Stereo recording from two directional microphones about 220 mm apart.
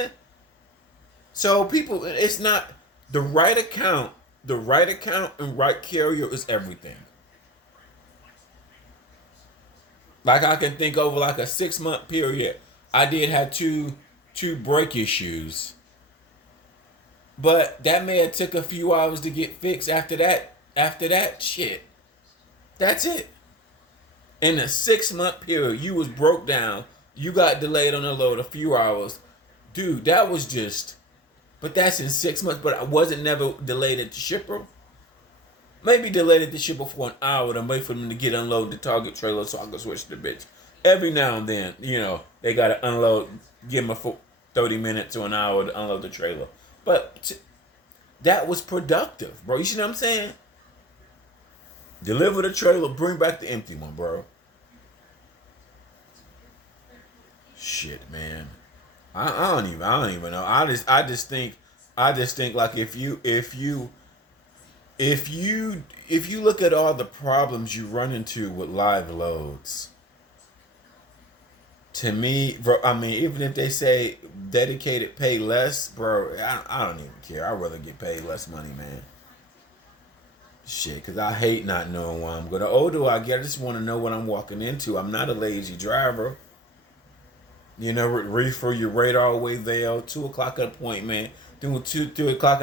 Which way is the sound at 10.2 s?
20° left (ahead or behind).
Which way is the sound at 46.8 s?
20° left (ahead or behind).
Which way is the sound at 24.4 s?
20° left (ahead or behind).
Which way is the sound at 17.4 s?
25° left (ahead or behind).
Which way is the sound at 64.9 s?
20° left (ahead or behind).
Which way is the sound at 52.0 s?
15° left (ahead or behind).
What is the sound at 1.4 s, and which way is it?
Speech, 15° left (ahead or behind).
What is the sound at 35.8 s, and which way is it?
Speech, 20° left (ahead or behind).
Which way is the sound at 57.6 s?
15° left (ahead or behind).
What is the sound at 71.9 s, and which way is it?
Speech, 20° left (ahead or behind).